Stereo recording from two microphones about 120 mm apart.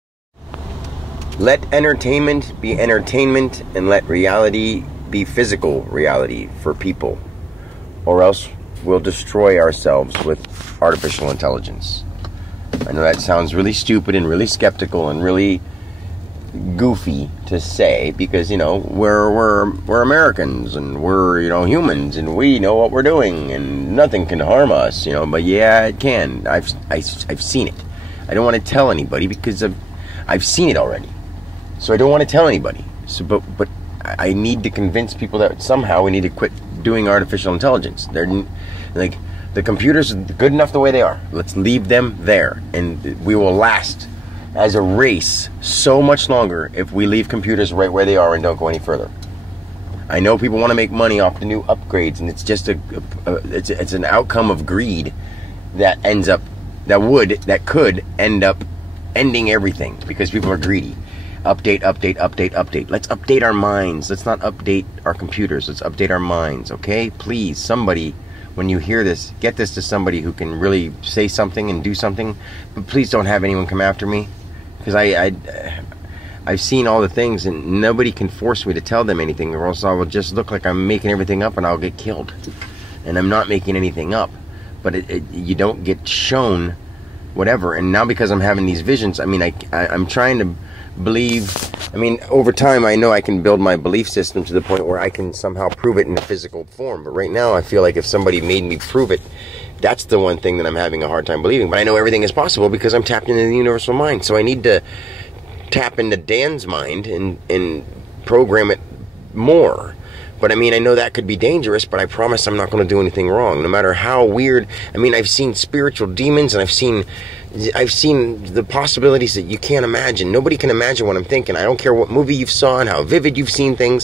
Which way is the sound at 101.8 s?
30° right (ahead or behind).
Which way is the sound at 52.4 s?
20° left (ahead or behind).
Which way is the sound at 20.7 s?
20° left (ahead or behind).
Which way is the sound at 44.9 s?
15° left (ahead or behind).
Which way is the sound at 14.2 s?
20° left (ahead or behind).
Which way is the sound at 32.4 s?
10° left (ahead or behind).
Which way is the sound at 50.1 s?
15° left (ahead or behind).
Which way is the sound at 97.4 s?
25° right (ahead or behind).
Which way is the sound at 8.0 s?
Centre (ahead or behind).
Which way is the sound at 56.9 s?
20° left (ahead or behind).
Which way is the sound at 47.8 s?
10° right (ahead or behind).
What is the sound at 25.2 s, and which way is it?
Speech, 10° left (ahead or behind).